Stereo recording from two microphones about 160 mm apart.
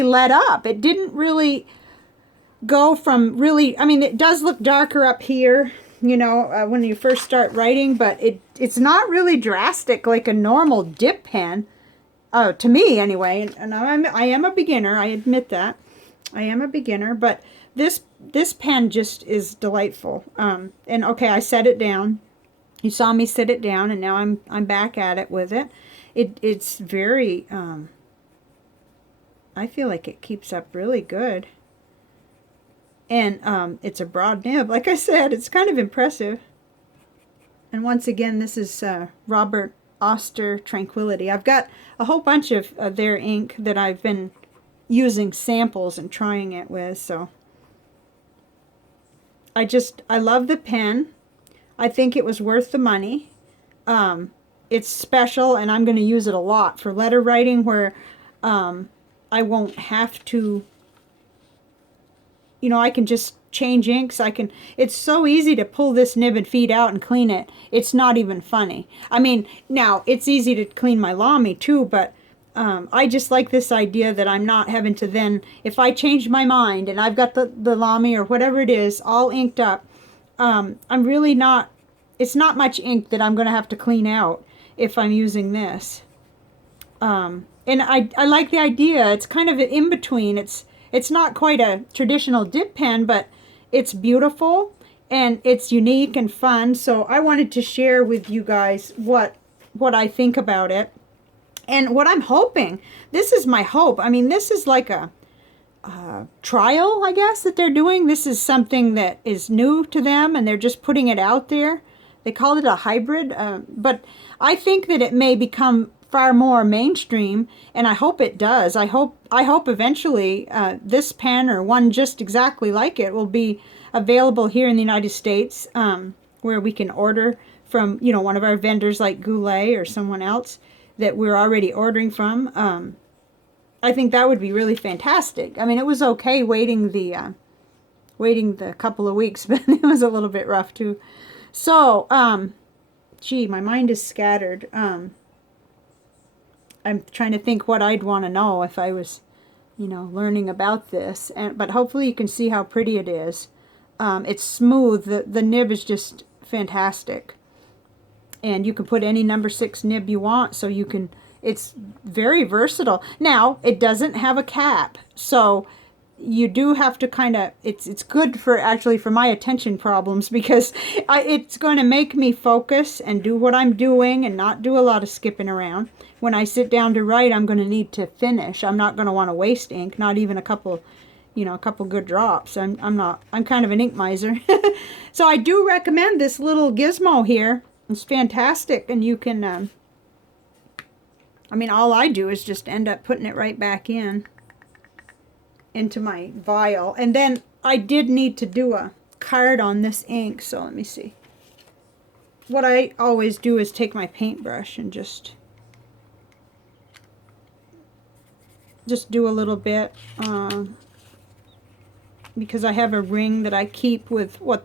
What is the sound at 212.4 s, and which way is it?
Speech, 45° right (ahead or behind).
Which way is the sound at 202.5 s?
65° right (ahead or behind).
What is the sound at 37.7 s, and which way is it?
Speech, 60° right (ahead or behind).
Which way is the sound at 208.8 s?
35° right (ahead or behind).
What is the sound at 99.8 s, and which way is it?
A woman's voice, 35° right (ahead or behind).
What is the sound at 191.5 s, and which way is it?
Speech, 55° right (ahead or behind).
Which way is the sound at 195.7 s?
65° right (ahead or behind).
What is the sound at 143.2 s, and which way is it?
Speech, 30° right (ahead or behind).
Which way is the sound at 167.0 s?
35° right (ahead or behind).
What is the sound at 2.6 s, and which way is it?
A woman's voice, 35° right (ahead or behind).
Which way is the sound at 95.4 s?
35° right (ahead or behind).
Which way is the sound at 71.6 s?
50° right (ahead or behind).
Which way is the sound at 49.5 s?
45° right (ahead or behind).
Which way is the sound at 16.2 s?
55° right (ahead or behind).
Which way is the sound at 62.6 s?
45° right (ahead or behind).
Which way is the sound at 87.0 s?
40° right (ahead or behind).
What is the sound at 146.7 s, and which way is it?
Speech, 45° right (ahead or behind).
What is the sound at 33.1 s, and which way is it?
Speech, 50° right (ahead or behind).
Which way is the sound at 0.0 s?
25° right (ahead or behind).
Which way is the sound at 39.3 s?
30° right (ahead or behind).